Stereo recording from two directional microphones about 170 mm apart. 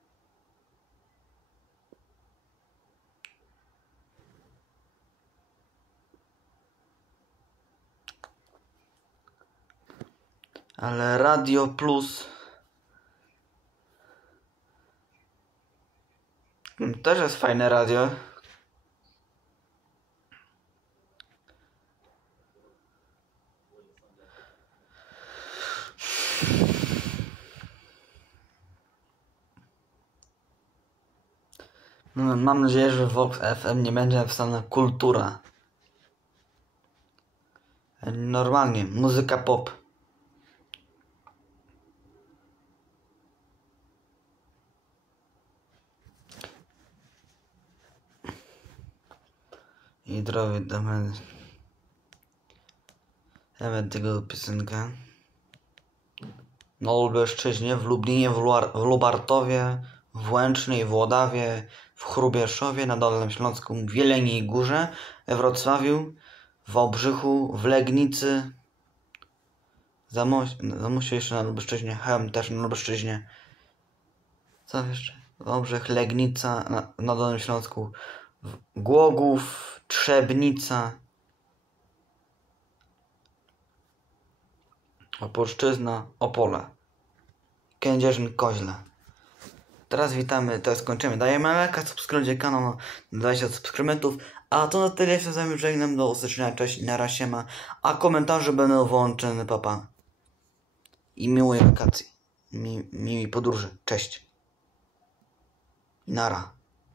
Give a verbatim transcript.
Ale Radio Plus też jest fajne radio. No, mam nadzieję, że Vox F M nie będzie napisane kultura. Normalnie, muzyka pop. I drogi damy damy tego piosenkę. Na Lubelszczyźnie, w Lublinie, w, Luar, w Lubartowie, w Łęcznej, w Łodawie, w Chrubieszowie, na Dolnym Śląsku, w Jeleniej Górze, we Wrocławiu, w Wałbrzychu, w Legnicy, Zamościu jeszcze na Lubelszczyźnie, Chełm też na Lubelszczyźnie. Co jeszcze? Wałbrzych, Legnica na, na Dolnym Śląsku, Głogów, Trzebnica, Opolszczyzna, Opole, Kędzierzyn, Koźle. Teraz witamy, teraz kończymy. Dajemy lajka, subskrybujcie kanał na dwadzieścia subskrybentów. A to na tyle, się z wami żegnam, do usłyszenia, cześć, na razie ma. A komentarze będą włączone, papa. I miłej wakacji, mi, miłej podróży, cześć. Nara.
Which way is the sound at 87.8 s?
Centre (ahead or behind).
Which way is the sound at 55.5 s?
5° left (ahead or behind).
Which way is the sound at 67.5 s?
5° left (ahead or behind).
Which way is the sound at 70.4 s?
5° left (ahead or behind).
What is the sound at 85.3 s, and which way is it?
Speech, centre (ahead or behind).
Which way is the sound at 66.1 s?
5° left (ahead or behind).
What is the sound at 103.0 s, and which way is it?
Speech, 5° left (ahead or behind).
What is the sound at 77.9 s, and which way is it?
Speech, 5° left (ahead or behind).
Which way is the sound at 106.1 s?
5° left (ahead or behind).